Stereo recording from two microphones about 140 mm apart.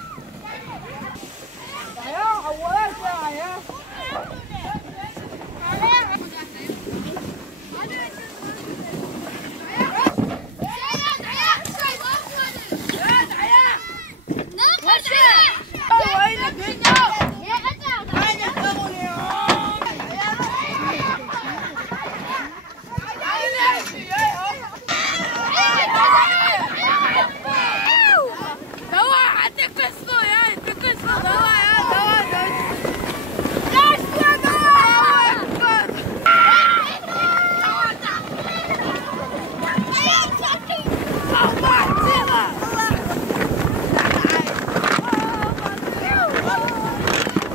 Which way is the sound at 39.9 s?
50° right (ahead or behind).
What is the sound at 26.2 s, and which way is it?
Run, 65° right (ahead or behind).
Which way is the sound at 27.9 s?
30° left (ahead or behind).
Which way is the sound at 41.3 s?
20° left (ahead or behind).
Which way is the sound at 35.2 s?
25° left (ahead or behind).